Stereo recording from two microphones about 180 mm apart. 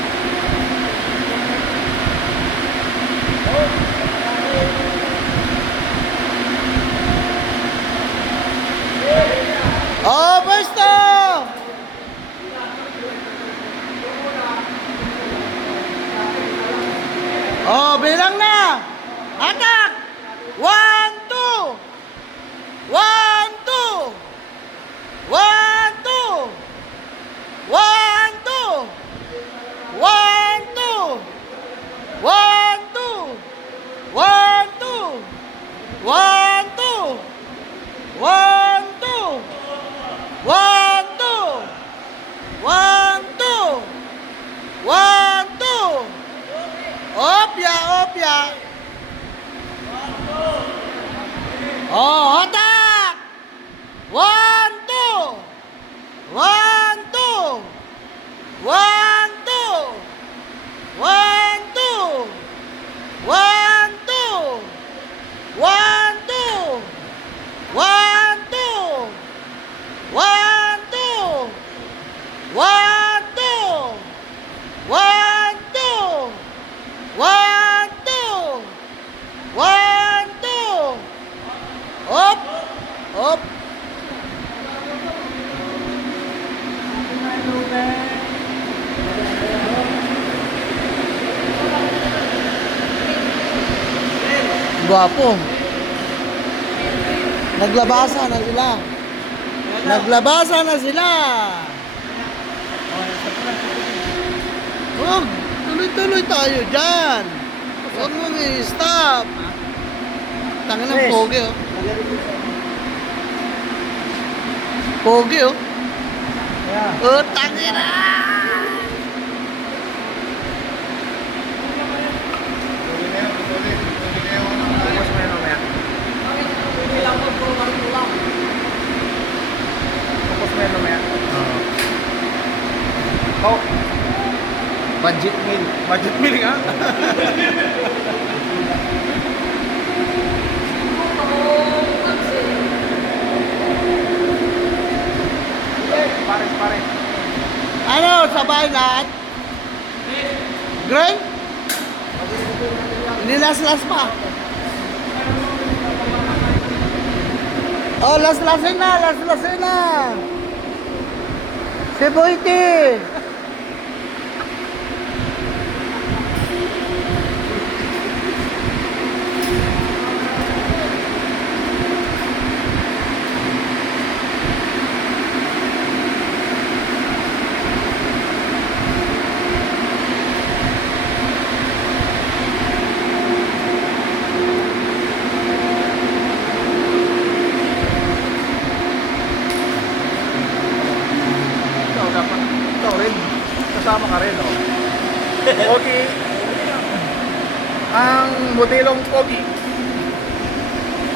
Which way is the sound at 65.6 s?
Centre (ahead or behind).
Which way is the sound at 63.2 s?
Centre (ahead or behind).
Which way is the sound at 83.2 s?
30° left (ahead or behind).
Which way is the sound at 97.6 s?
35° left (ahead or behind).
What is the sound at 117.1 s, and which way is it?
Speech, centre (ahead or behind).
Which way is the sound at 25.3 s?
5° right (ahead or behind).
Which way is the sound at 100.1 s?
30° left (ahead or behind).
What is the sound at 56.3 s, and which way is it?
Meow, 20° left (ahead or behind).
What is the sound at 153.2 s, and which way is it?
Speech, 15° left (ahead or behind).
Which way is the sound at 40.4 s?
10° left (ahead or behind).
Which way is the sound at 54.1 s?
25° left (ahead or behind).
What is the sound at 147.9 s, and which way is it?
Speech, 5° left (ahead or behind).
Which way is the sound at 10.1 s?
20° left (ahead or behind).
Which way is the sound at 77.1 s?
5° left (ahead or behind).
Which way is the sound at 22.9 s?
Centre (ahead or behind).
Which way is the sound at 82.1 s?
10° left (ahead or behind).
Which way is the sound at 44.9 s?
Centre (ahead or behind).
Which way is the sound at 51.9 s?
30° left (ahead or behind).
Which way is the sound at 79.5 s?
Centre (ahead or behind).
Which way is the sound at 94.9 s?
30° left (ahead or behind).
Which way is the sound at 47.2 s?
5° left (ahead or behind).